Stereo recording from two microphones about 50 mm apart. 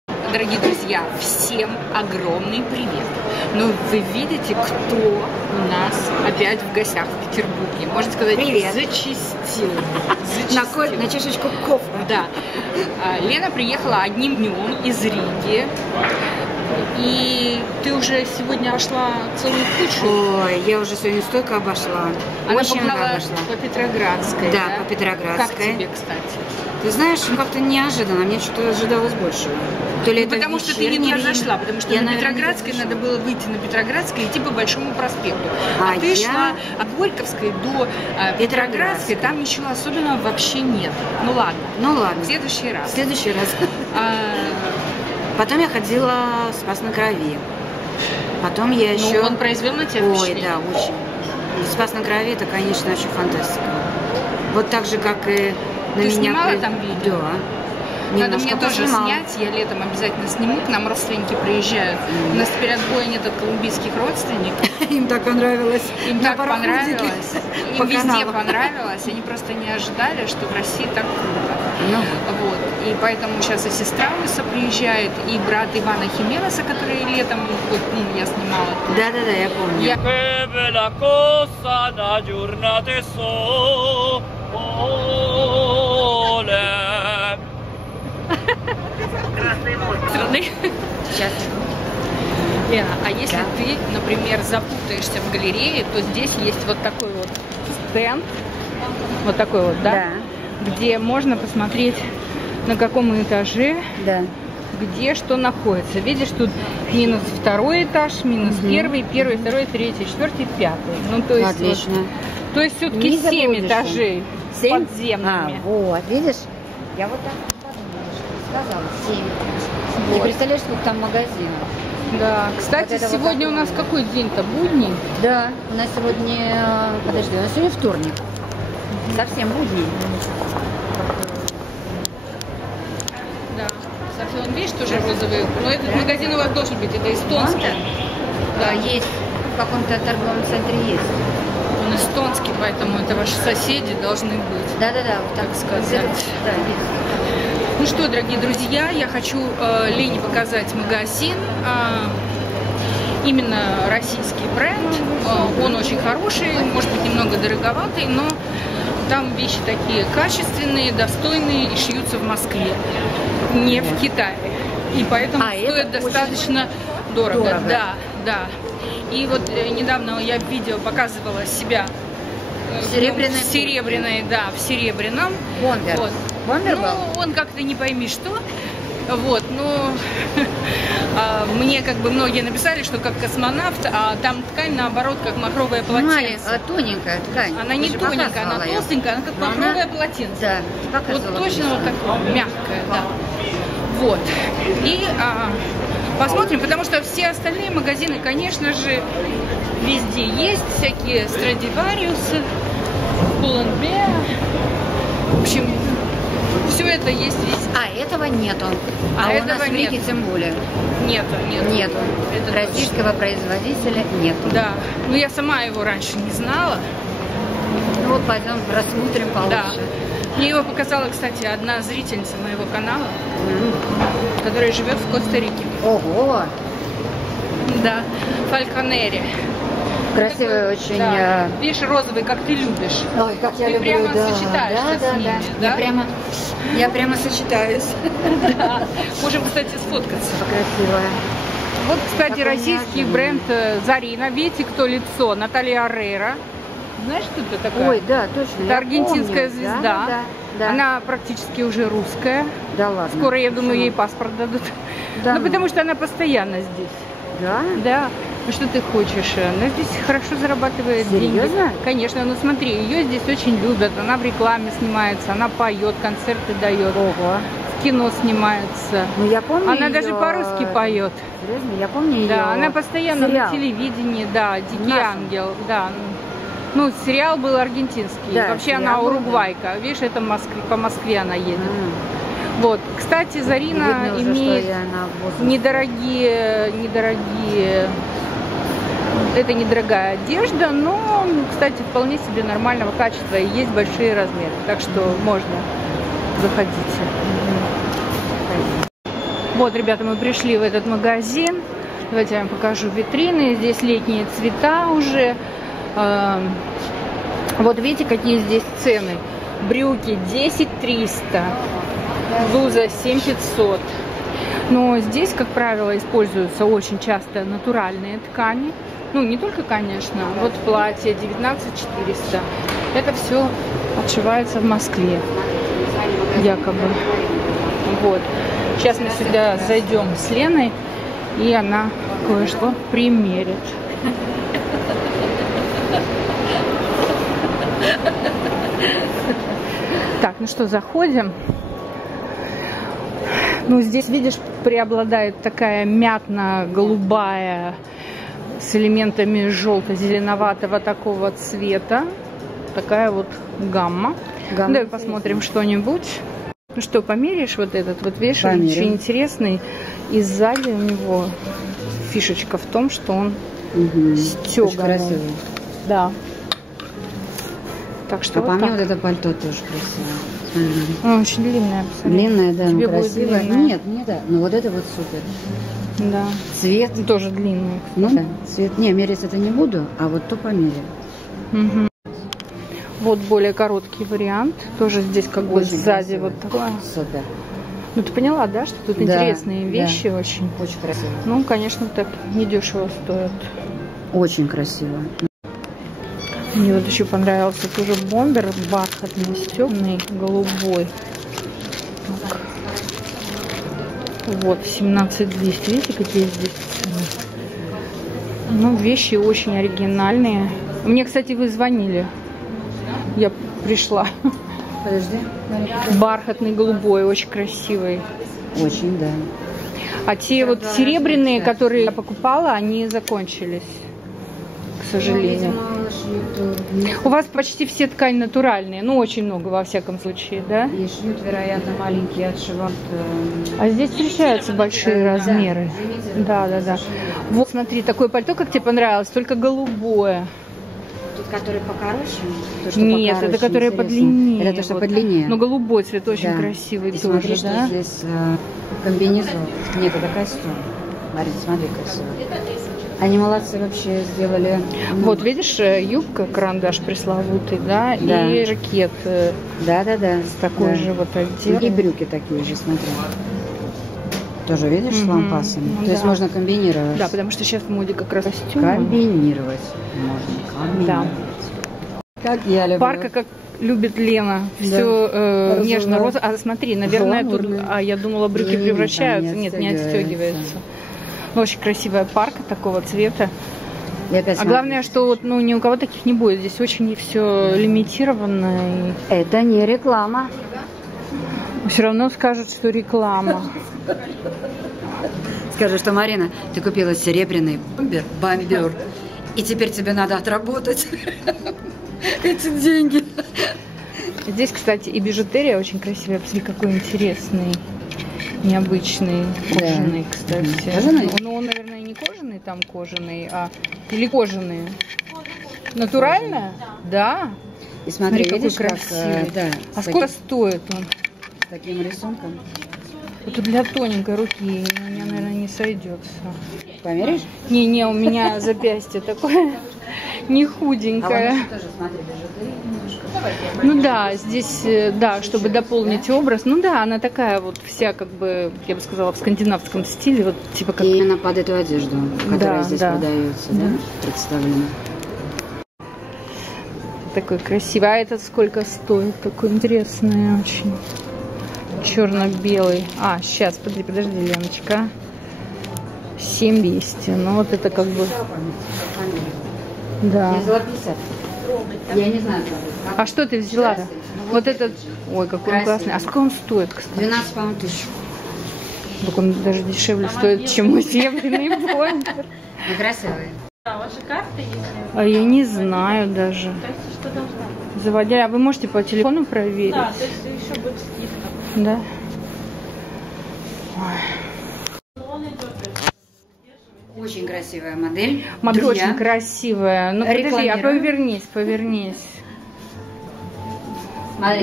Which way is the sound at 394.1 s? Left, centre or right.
Right.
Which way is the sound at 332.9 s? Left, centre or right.
Centre.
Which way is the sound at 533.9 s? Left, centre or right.
Right.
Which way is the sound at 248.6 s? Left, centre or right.
Centre.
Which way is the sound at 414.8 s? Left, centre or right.
Right.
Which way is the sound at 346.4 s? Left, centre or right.
Right.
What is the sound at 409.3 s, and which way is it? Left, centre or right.
A woman's voice, right.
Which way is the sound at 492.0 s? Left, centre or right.
Right.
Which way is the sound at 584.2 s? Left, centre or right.
Right.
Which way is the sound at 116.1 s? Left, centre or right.
Right.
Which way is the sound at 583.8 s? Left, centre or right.
Right.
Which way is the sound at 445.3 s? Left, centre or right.
Right.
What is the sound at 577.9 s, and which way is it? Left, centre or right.
Speech, right.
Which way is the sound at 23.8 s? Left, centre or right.
Centre.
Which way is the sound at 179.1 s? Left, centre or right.
Centre.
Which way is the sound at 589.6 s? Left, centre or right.
Right.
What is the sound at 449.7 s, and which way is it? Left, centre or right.
Speech, right.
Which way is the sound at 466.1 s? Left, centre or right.
Left.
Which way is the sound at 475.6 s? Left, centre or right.
Right.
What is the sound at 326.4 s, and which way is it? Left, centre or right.
Speech, centre.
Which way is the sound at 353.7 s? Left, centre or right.
Right.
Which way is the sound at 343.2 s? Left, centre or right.
Right.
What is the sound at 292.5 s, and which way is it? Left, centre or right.
Speech, centre.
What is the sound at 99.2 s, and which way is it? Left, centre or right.
Speech, centre.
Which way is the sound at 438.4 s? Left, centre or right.
Right.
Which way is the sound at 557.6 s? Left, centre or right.
Right.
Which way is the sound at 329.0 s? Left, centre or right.
Centre.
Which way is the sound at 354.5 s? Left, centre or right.
Right.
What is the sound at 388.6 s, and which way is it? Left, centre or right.
Speech, right.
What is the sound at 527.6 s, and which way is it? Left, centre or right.
A woman's voice, right.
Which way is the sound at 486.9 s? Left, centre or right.
Right.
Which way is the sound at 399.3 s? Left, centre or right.
Right.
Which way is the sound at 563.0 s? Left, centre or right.
Right.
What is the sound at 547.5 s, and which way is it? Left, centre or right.
A woman's voice, right.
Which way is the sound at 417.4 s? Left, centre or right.
Right.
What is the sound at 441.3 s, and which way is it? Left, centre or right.
A woman's voice, centre.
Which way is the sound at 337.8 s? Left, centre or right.
Centre.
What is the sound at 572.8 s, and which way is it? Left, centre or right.
A woman's voice, centre.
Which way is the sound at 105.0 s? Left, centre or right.
Centre.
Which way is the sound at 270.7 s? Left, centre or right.
Centre.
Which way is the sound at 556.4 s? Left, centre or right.
Right.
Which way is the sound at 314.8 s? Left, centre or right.
Right.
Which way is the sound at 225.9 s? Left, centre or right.
Left.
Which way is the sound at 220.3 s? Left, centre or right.
Centre.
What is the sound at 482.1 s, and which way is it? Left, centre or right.
Speech, centre.